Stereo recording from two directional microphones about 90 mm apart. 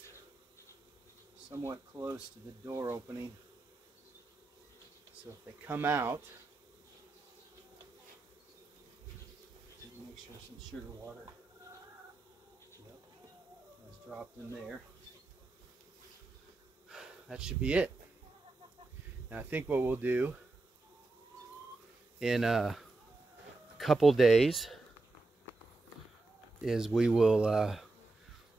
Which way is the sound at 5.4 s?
25° right (ahead or behind).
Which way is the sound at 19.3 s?
20° right (ahead or behind).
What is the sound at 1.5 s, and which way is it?
Speech, 30° right (ahead or behind).